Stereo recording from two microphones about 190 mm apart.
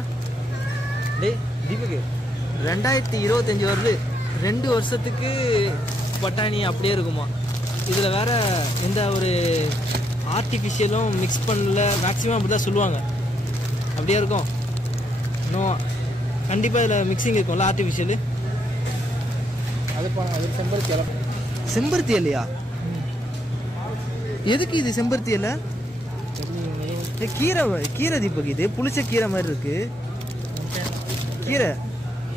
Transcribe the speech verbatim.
டேய் தீபக் ரெண்டாயிரத்தி இருபத்தஞ்சு வருது, ரெண்டு வருஷத்துக்கு பட்டாணி அப்படியே இருக்குமா? இதில் வேற எந்த ஒரு ஆர்டிஃபிஷியலும் மிக்ஸ் பண்ணல, மேக்ஸிமம் அப்படி தான் சொல்லுவாங்க. அப்படியே இருக்கும்? இன்னும் கண்டிப்பாக இதில் மிக்சிங் இருக்கும்ல ஆர்டிஃபிஷியலு. அது அது செம்பருத்தி இலை. செம்பருத்தி இல்லையா? எதுக்கு இது செம்பருத்தி இலை? கீரை கீரை தீபக், இது புளிச்ச கீரை மாதிரி இருக்கு கீரை.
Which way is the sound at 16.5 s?
40° left (ahead or behind).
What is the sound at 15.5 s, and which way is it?
Speech, 35° left (ahead or behind).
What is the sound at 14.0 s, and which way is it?
Speech, 35° left (ahead or behind).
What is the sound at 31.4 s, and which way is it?
Speech, 10° left (ahead or behind).